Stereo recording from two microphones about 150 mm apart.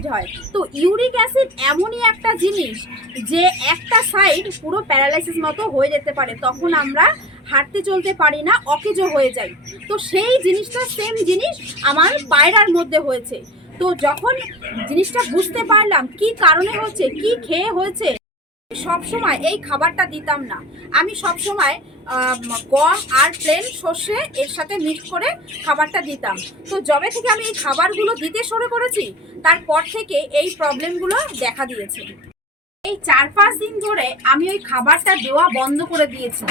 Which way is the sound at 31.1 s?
5° right (ahead or behind).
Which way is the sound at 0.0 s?
35° right (ahead or behind).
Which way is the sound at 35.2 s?
50° right (ahead or behind).